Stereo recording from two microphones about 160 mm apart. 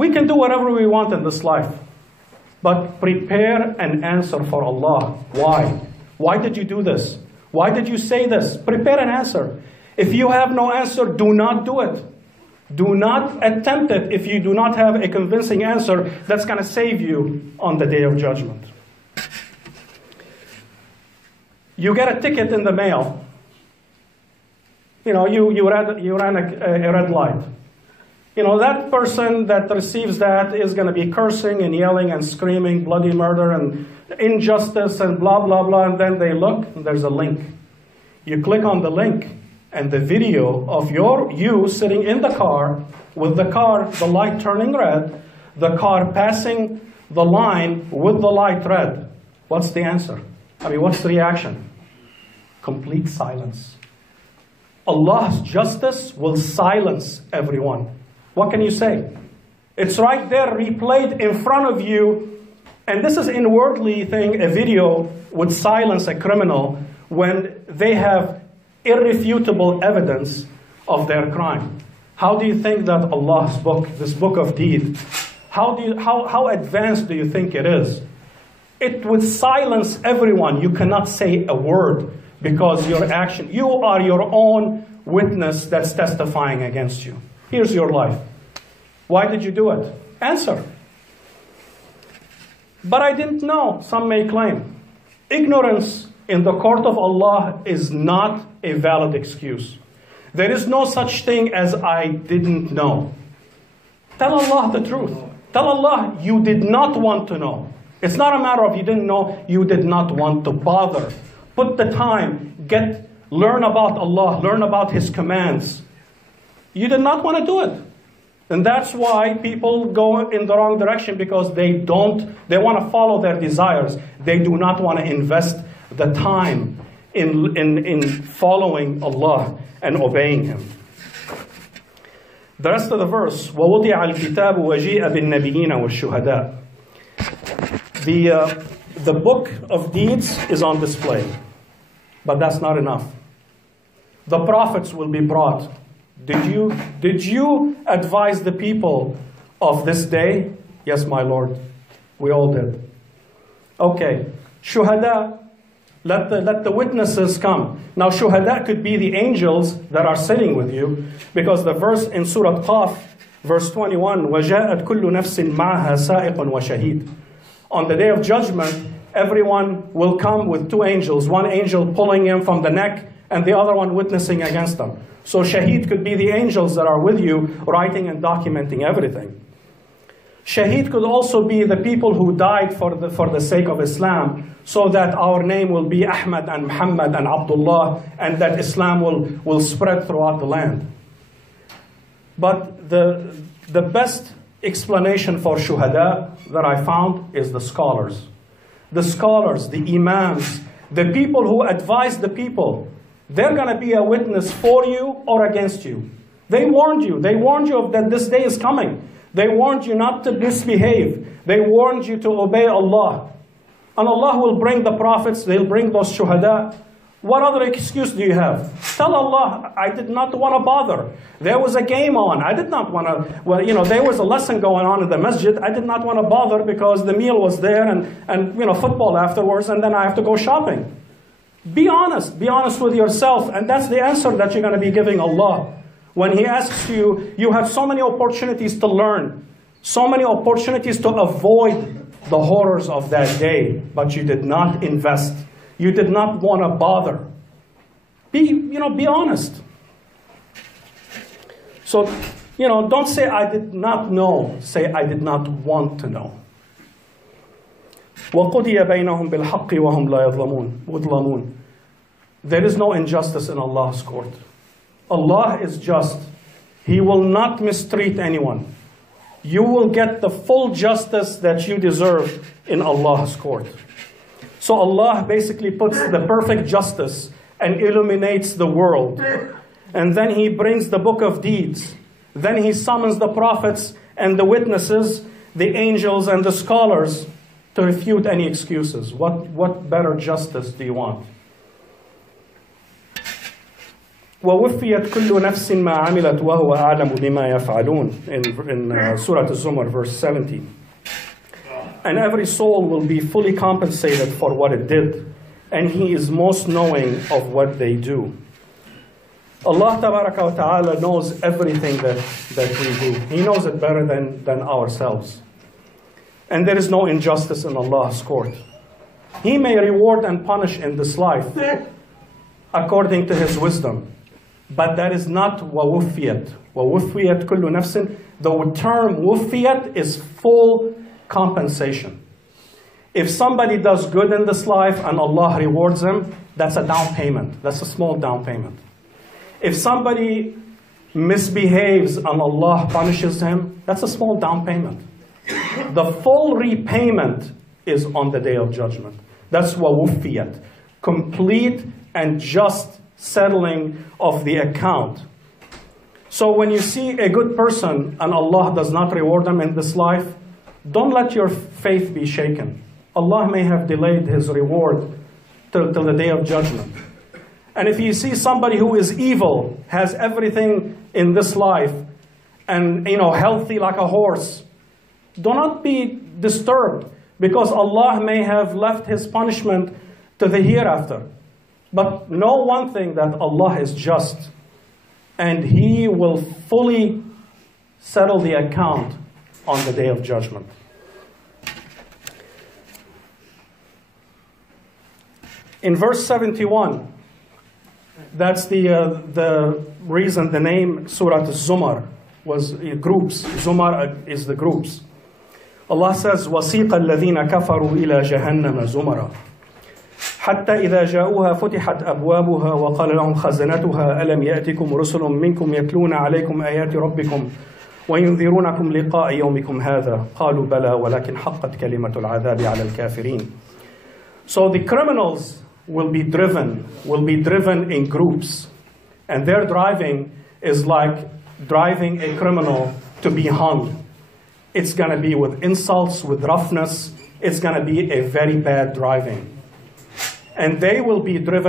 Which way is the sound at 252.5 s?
5° right (ahead or behind).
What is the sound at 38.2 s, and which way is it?
A man's voice, 10° right (ahead or behind).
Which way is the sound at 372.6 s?
10° right (ahead or behind).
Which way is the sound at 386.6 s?
5° right (ahead or behind).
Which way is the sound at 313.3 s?
5° right (ahead or behind).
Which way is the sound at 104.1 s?
15° right (ahead or behind).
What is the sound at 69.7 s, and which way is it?
A man's voice, 10° right (ahead or behind).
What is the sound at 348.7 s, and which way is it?
A man's voice, 10° right (ahead or behind).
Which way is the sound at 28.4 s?
5° right (ahead or behind).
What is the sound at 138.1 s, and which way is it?
Speech, 10° right (ahead or behind).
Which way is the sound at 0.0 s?
10° right (ahead or behind).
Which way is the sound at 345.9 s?
10° right (ahead or behind).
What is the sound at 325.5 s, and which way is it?
A man's voice, 5° right (ahead or behind).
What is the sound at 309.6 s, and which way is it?
A man's voice, 15° right (ahead or behind).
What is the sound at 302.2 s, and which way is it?
A man's voice, 15° right (ahead or behind).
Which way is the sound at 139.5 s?
10° right (ahead or behind).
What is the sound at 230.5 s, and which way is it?
Speech, 20° right (ahead or behind).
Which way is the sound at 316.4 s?
5° right (ahead or behind).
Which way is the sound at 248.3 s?
5° right (ahead or behind).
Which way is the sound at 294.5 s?
10° right (ahead or behind).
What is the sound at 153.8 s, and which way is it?
A man's voice, 10° right (ahead or behind).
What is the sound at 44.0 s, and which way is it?
A man's voice, 15° right (ahead or behind).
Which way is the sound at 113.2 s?
5° right (ahead or behind).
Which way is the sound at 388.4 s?
5° right (ahead or behind).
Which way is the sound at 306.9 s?
20° right (ahead or behind).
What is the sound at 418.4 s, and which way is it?
A man's voice, 10° right (ahead or behind).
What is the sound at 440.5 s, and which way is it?
A man's voice, 5° right (ahead or behind).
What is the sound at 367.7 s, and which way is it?
A man's voice, 5° right (ahead or behind).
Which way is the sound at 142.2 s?
15° right (ahead or behind).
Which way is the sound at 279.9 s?
10° right (ahead or behind).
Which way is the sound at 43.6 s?
Centre (ahead or behind).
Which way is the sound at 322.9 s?
5° right (ahead or behind).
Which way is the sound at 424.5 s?
Centre (ahead or behind).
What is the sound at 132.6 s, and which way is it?
A man's voice, centre (ahead or behind).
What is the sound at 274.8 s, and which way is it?
A man's voice, 5° right (ahead or behind).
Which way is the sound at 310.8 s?
5° right (ahead or behind).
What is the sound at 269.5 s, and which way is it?
A man's voice, 5° right (ahead or behind).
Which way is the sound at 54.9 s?
10° right (ahead or behind).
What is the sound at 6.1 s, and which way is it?
A man's voice, 10° right (ahead or behind).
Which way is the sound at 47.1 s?
10° right (ahead or behind).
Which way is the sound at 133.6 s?
10° right (ahead or behind).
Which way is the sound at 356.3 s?
5° right (ahead or behind).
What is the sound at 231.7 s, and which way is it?
A man's voice, centre (ahead or behind).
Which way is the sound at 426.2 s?
5° right (ahead or behind).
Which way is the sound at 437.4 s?
15° right (ahead or behind).